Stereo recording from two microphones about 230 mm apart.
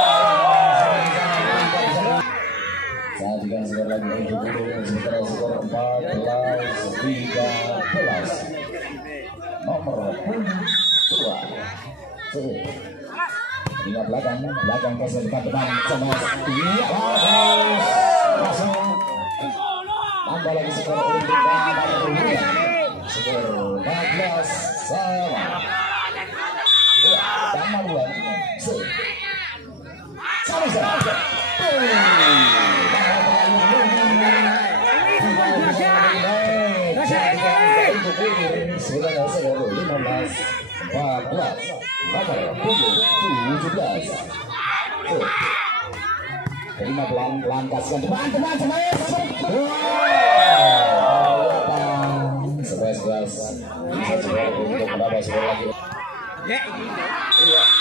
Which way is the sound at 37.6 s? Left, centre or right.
Left.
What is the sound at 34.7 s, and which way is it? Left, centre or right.
Chatter, right.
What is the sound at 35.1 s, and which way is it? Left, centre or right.
Chatter, left.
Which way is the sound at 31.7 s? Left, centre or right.
Right.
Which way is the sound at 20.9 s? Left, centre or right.
Centre.